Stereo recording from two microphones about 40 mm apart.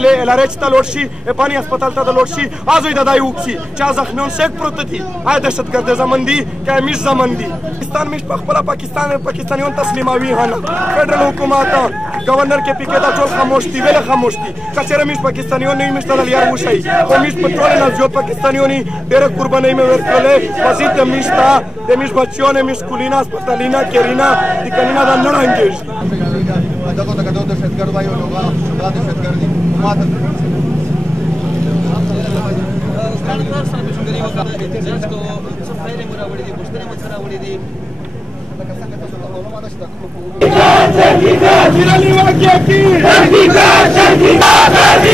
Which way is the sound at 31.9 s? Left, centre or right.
Centre.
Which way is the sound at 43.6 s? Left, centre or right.
Right.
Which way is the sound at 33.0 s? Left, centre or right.
Centre.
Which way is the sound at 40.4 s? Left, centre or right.
Centre.